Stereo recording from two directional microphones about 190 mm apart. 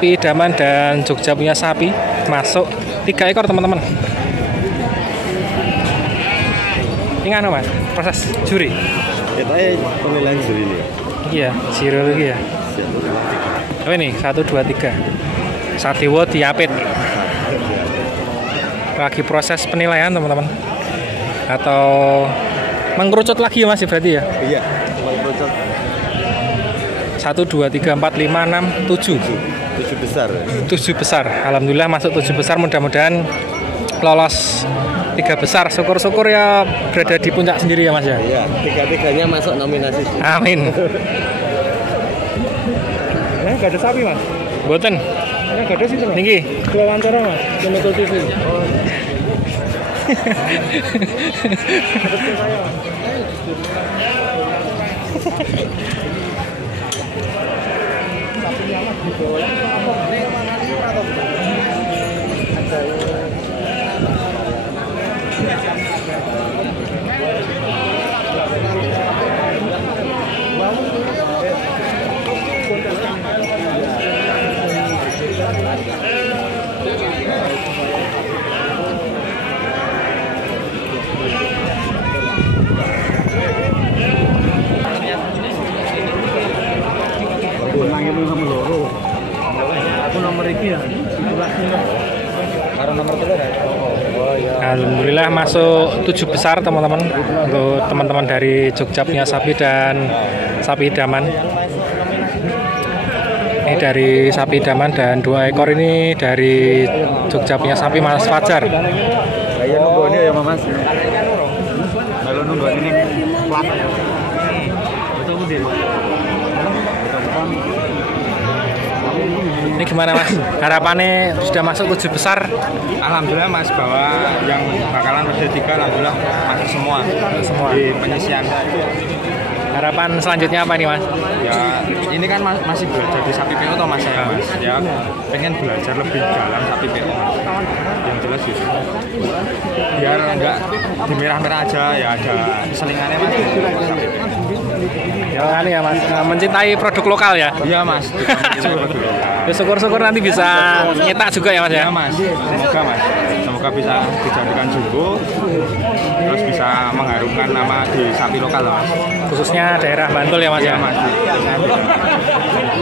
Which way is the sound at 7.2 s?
10° right (ahead or behind).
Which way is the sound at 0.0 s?
5° right (ahead or behind).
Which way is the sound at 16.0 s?
5° right (ahead or behind).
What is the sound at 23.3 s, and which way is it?
Speech, 25° right (ahead or behind).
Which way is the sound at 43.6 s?
45° left (ahead or behind).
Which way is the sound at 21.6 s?
5° left (ahead or behind).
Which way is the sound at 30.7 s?
Centre (ahead or behind).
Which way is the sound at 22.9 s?
25° right (ahead or behind).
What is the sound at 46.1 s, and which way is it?
Speech, 10° right (ahead or behind).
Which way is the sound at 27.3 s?
5° left (ahead or behind).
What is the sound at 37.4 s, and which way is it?
Speech, 25° right (ahead or behind).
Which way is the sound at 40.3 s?
Centre (ahead or behind).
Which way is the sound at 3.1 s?
5° right (ahead or behind).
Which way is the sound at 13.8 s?
5° right (ahead or behind).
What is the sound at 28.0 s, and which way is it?
Speech, 10° right (ahead or behind).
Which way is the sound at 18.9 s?
5° right (ahead or behind).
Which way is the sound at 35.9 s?
15° right (ahead or behind).